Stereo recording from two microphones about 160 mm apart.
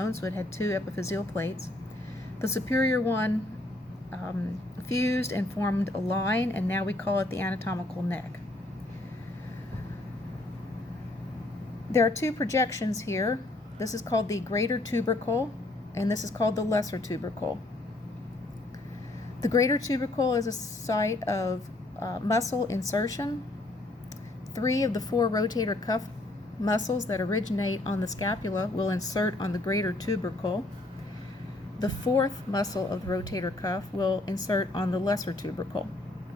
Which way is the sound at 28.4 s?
20° left (ahead or behind).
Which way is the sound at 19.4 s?
20° left (ahead or behind).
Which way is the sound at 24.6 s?
20° left (ahead or behind).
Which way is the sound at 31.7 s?
25° left (ahead or behind).